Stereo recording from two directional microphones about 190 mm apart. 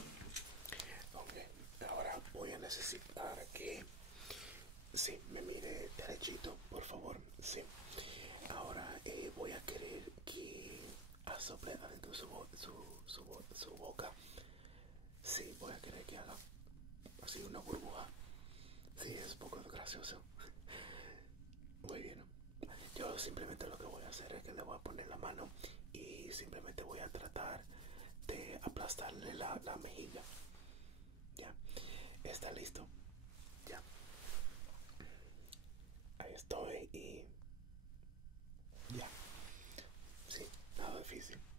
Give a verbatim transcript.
Ok, ahora voy a necesitar que sí, me mire derechito, por favor. Sí. Ahora eh, voy a querer que asople adentro su, su, su, su boca. Sí, voy a querer que haga así una burbuja. Sí, es un poco gracioso. Muy bien. Yo simplemente lo que voy a hacer es que le voy a poner la mano y simplemente voy a tratar de aplastarle la, la mejilla. Ya. ¿Está listo? Ya. Ahí estoy y... ya. Sí, nada difícil.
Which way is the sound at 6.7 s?
35° right (ahead or behind).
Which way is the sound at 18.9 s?
25° right (ahead or behind).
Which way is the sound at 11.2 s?
30° right (ahead or behind).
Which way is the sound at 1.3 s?
60° right (ahead or behind).